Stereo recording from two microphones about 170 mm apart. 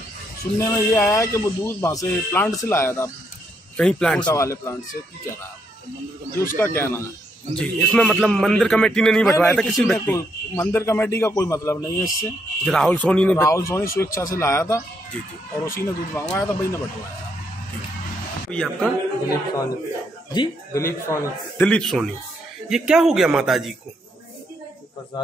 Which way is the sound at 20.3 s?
15° left (ahead or behind).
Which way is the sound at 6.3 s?
10° left (ahead or behind).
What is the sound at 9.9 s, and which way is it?
A man's voice, 15° left (ahead or behind).